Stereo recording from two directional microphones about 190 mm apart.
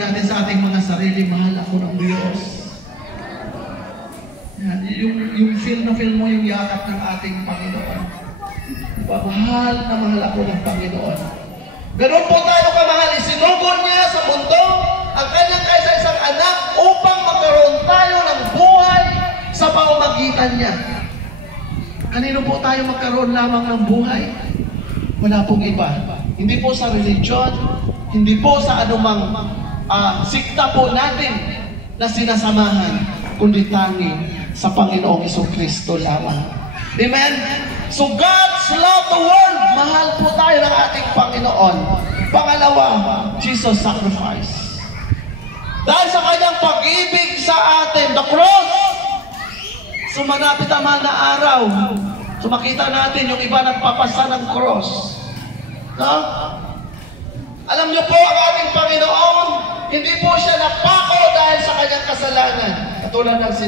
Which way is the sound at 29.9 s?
30° right (ahead or behind).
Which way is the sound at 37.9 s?
35° right (ahead or behind).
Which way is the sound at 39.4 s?
35° right (ahead or behind).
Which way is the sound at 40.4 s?
35° right (ahead or behind).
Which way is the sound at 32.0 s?
35° right (ahead or behind).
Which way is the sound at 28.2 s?
35° right (ahead or behind).